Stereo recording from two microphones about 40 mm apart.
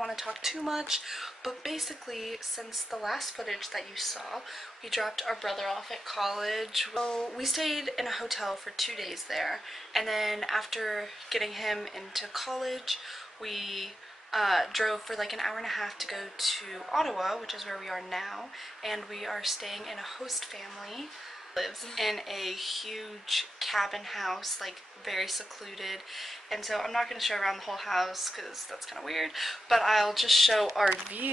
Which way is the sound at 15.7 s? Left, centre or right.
Centre.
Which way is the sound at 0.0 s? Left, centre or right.
Centre.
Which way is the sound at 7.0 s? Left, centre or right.
Centre.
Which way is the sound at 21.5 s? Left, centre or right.
Centre.